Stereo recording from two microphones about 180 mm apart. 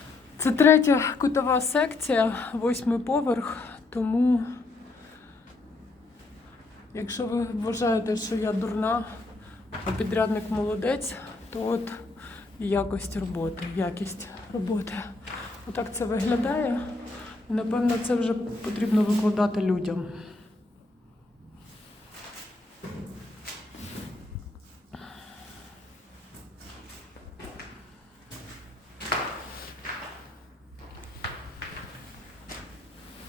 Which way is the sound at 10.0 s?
10° left (ahead or behind).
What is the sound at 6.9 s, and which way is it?
A woman's voice, 15° left (ahead or behind).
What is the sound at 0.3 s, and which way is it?
A woman's voice, 15° left (ahead or behind).